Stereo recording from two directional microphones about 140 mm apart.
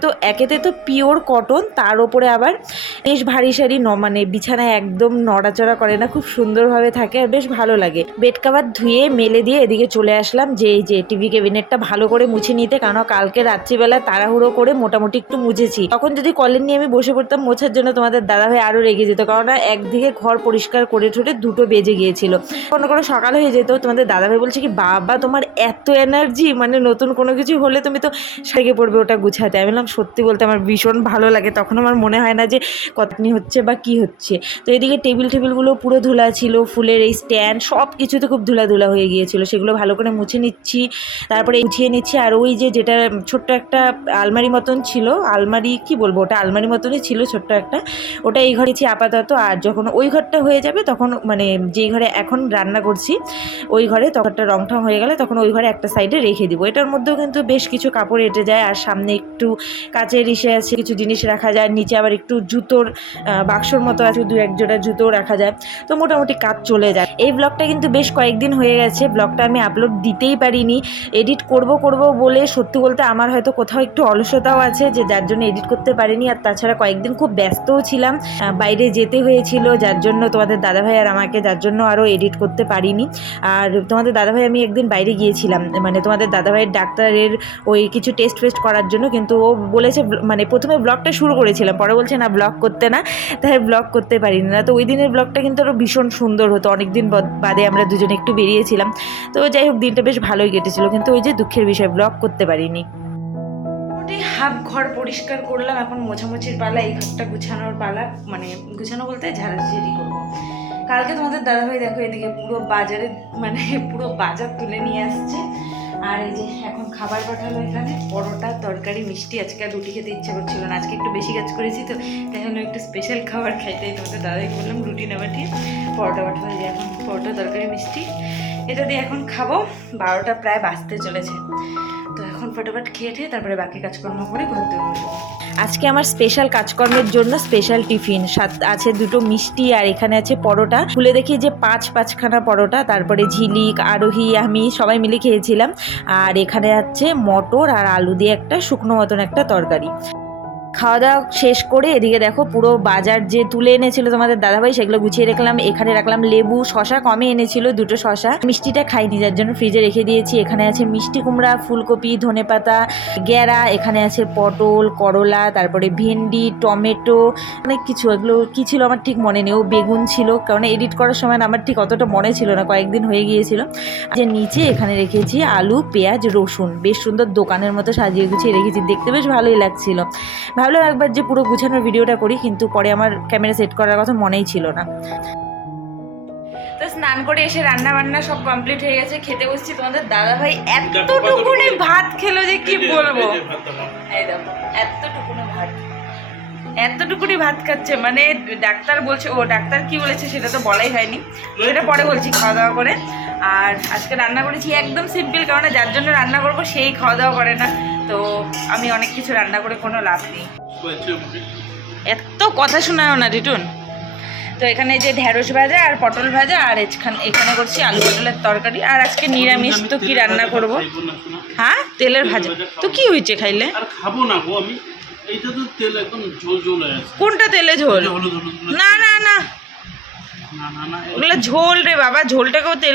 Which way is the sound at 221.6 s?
Centre (ahead or behind).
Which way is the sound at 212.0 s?
5° right (ahead or behind).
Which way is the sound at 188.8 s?
30° right (ahead or behind).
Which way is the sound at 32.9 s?
40° right (ahead or behind).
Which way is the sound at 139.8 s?
50° right (ahead or behind).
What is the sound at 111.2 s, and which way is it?
A woman's voice, 25° right (ahead or behind).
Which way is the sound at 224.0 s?
10° left (ahead or behind).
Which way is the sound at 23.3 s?
45° right (ahead or behind).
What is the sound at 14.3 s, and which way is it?
A woman's voice, 35° right (ahead or behind).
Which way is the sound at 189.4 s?
45° right (ahead or behind).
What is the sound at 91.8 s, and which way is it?
Speech, 65° right (ahead or behind).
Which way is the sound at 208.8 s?
10° right (ahead or behind).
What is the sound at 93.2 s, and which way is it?
Speech, 60° right (ahead or behind).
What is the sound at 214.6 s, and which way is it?
Speech, 5° right (ahead or behind).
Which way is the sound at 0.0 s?
45° right (ahead or behind).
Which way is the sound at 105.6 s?
10° right (ahead or behind).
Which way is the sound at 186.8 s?
10° right (ahead or behind).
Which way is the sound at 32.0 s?
75° right (ahead or behind).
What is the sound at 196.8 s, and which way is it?
A woman's voice, 5° right (ahead or behind).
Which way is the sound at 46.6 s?
40° right (ahead or behind).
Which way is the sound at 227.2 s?
15° left (ahead or behind).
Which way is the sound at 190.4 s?
10° right (ahead or behind).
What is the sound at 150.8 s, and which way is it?
A woman's voice, 40° right (ahead or behind).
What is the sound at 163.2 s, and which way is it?
Speech, 45° right (ahead or behind).